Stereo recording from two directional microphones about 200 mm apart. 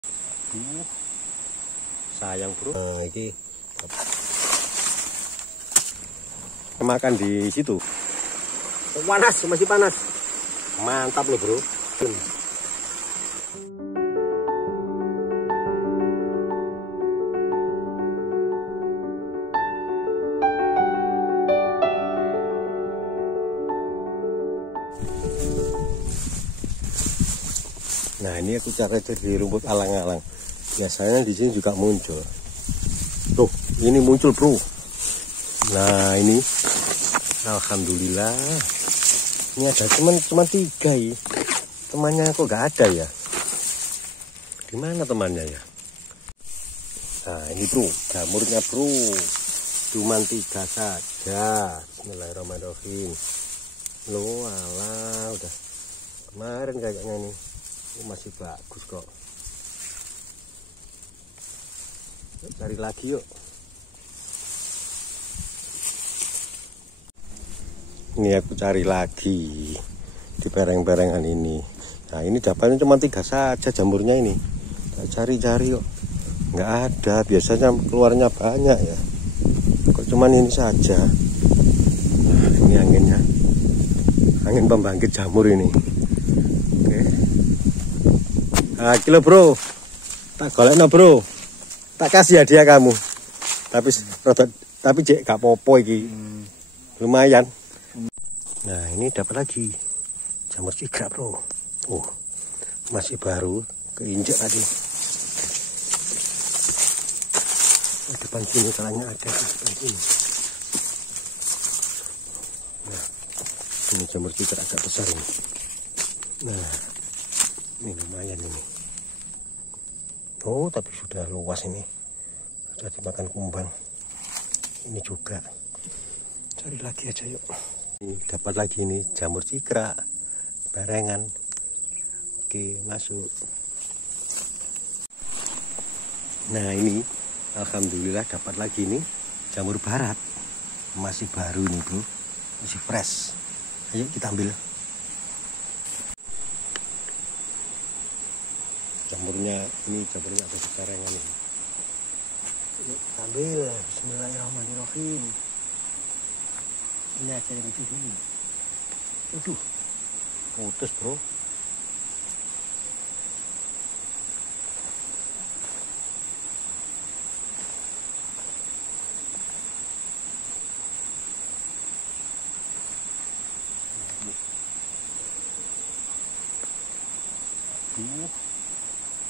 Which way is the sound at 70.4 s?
20° right (ahead or behind).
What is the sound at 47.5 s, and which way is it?
Speech, 40° left (ahead or behind).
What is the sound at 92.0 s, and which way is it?
Speech, 15° right (ahead or behind).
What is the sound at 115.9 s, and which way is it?
Cricket, 5° left (ahead or behind).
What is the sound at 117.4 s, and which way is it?
Speech, centre (ahead or behind).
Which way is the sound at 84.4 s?
15° right (ahead or behind).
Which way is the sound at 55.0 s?
15° left (ahead or behind).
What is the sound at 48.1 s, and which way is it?
Speech, 5° left (ahead or behind).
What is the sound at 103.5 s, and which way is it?
Speech, 10° right (ahead or behind).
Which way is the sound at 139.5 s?
Centre (ahead or behind).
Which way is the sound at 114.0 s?
25° left (ahead or behind).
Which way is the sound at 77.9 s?
25° right (ahead or behind).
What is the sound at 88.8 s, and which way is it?
Speech, 15° right (ahead or behind).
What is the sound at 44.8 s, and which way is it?
Speech, 10° left (ahead or behind).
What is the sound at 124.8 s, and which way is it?
Speech, 5° left (ahead or behind).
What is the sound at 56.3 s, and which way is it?
Speech, 15° left (ahead or behind).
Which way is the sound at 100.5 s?
5° right (ahead or behind).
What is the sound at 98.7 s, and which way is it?
Cricket, 5° right (ahead or behind).